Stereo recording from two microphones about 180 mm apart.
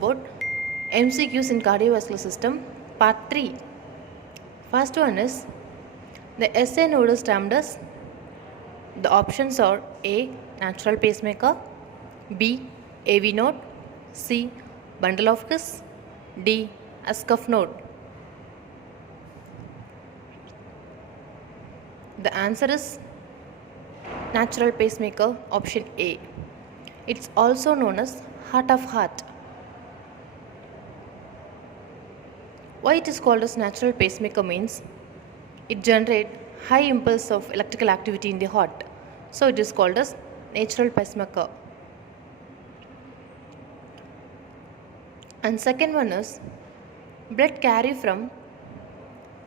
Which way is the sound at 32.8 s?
55° right (ahead or behind).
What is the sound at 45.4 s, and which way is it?
A woman's voice, 65° right (ahead or behind).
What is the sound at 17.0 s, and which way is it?
A woman's voice, 65° right (ahead or behind).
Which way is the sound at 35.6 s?
65° right (ahead or behind).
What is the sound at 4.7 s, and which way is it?
A woman's voice, 60° right (ahead or behind).